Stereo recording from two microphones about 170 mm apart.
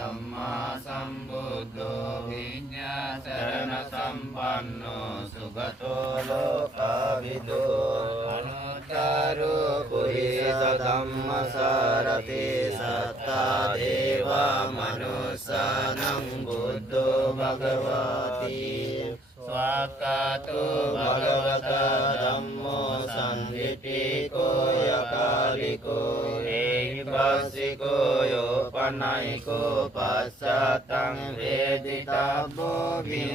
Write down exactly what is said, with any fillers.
Samma Sambuddho Vinya Sarana Sampanno Sugato Lokavido Anuttaro Purisa Dhamma Sarati Satta Deva Manusanam Buddho Bhagavati Swakato Bhagavata Dhammo Sandipiko Yakaliko Ehipassiko Yopanayiko Passatang Veditabo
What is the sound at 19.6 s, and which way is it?
Mantra, 10° right (ahead or behind).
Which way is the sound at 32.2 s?
15° left (ahead or behind).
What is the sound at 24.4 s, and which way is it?
Mantra, 20° left (ahead or behind).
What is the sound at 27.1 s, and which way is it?
Mantra, 5° left (ahead or behind).